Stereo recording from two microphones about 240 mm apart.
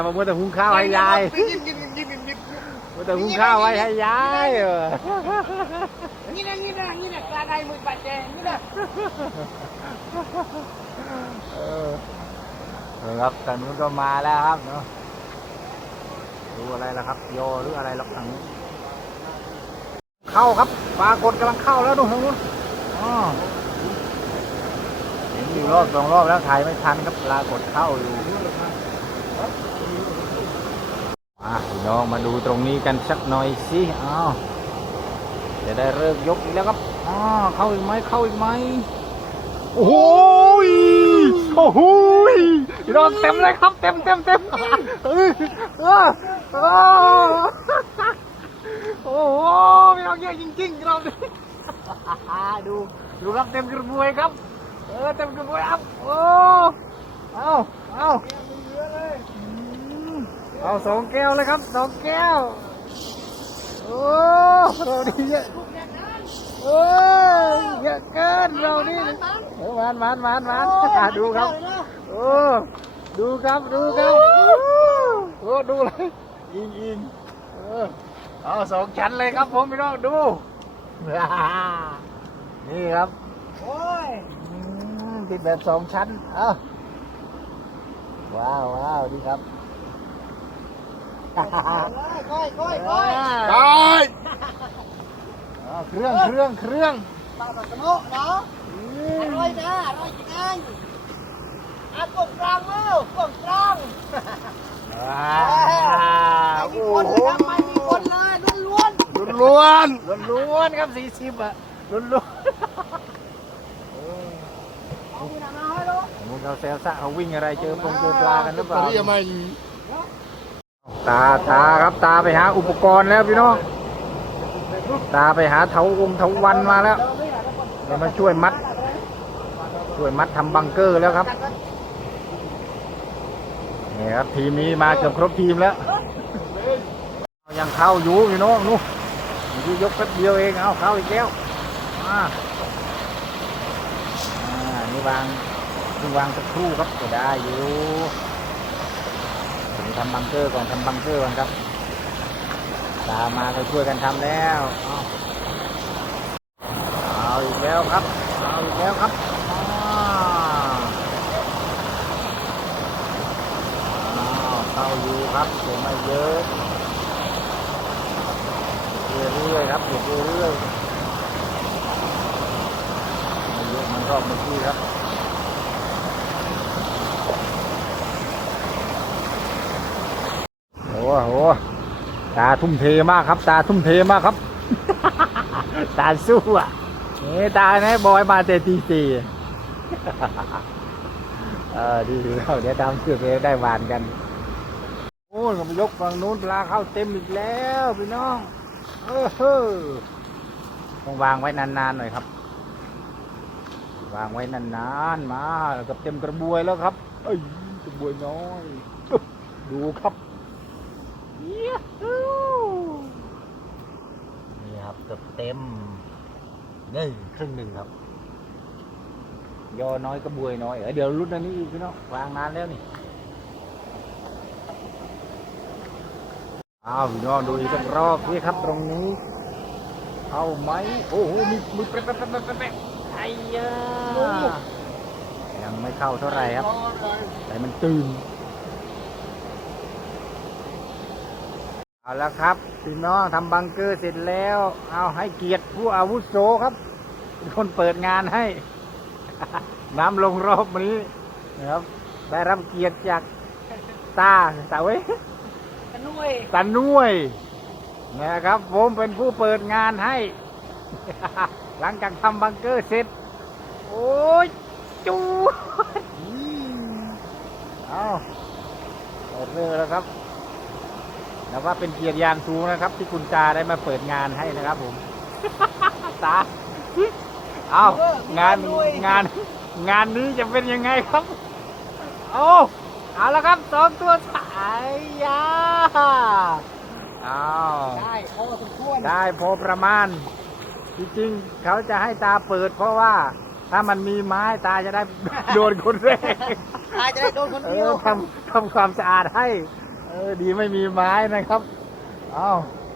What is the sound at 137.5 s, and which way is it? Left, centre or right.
Speech, centre.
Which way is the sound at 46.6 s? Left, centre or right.
Centre.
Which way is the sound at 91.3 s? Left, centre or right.
Centre.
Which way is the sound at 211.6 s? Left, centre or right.
Centre.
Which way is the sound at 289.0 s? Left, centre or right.
Centre.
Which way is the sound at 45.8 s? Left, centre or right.
Centre.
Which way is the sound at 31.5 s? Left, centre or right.
Centre.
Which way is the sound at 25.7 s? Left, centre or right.
Centre.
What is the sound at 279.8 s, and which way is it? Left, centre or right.
Speech, centre.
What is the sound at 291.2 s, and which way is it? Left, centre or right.
Speech, centre.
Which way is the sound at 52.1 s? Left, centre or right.
Centre.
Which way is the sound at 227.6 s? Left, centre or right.
Centre.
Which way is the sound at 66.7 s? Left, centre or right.
Centre.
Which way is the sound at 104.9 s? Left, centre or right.
Centre.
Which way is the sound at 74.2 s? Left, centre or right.
Centre.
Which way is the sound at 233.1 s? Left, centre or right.
Centre.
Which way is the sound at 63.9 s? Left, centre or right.
Centre.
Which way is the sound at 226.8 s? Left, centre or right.
Centre.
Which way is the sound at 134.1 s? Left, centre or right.
Centre.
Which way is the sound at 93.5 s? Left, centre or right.
Centre.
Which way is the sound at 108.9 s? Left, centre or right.
Centre.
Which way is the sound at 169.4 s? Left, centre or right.
Centre.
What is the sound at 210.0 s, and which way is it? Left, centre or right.
Speech, centre.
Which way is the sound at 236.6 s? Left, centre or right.
Right.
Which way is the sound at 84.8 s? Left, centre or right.
Centre.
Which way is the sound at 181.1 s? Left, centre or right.
Centre.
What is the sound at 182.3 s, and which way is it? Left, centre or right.
Speech, centre.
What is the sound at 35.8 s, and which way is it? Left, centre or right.
Speech, centre.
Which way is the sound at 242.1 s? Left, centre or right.
Centre.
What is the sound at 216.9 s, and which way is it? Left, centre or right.
Speech, centre.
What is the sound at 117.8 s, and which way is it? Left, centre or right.
Speech, right.